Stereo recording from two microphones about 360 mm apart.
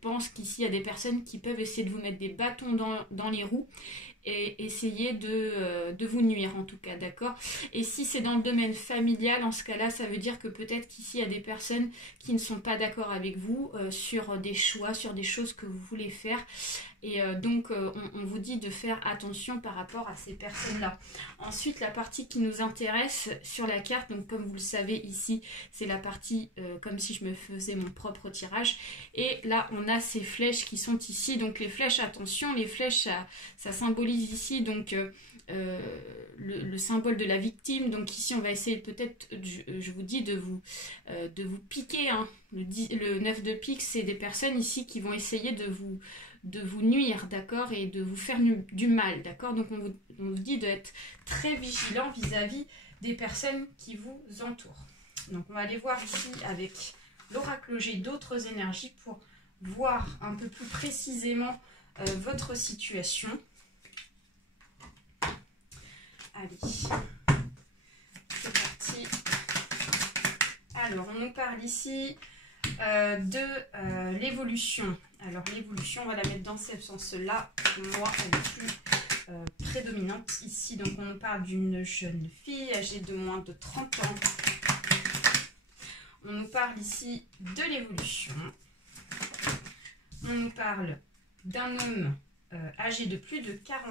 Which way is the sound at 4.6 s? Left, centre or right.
Left.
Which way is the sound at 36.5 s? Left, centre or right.
Left.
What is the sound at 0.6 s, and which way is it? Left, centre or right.
Speech, left.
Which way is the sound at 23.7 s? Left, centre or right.
Left.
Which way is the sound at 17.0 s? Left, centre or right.
Left.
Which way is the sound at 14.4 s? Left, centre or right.
Left.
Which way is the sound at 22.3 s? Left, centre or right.
Left.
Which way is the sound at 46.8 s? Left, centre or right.
Left.